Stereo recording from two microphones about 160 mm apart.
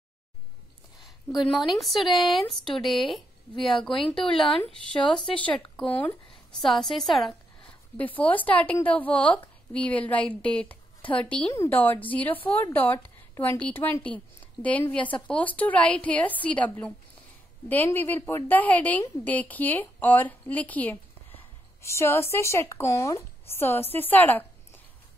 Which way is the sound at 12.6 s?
10° left (ahead or behind).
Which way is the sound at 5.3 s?
10° left (ahead or behind).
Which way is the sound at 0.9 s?
Centre (ahead or behind).